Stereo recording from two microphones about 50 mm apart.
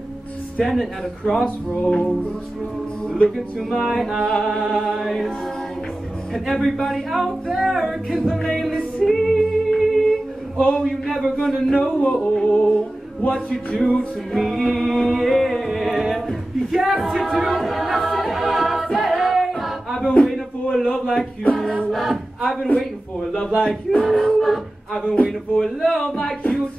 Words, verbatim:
Standing at a crossroads, look into my eyes, and everybody out there can plainly see, oh, you're never gonna know what you do to me, yeah. Yes, you do, and I say, I say, I've been waiting for a love like you. I've been waiting for a love like you. I've been waiting for a love like you.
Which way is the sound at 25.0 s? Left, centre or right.
Left.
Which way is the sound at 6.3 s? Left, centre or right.
Centre.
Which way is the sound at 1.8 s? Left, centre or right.
Centre.